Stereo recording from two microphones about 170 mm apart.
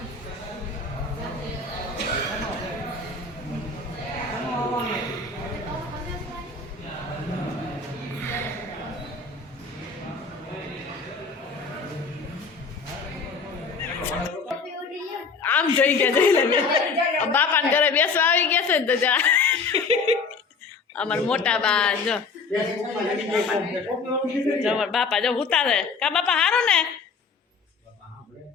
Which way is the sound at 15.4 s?
10° left (ahead or behind).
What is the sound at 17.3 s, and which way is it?
A woman's voice, 10° left (ahead or behind).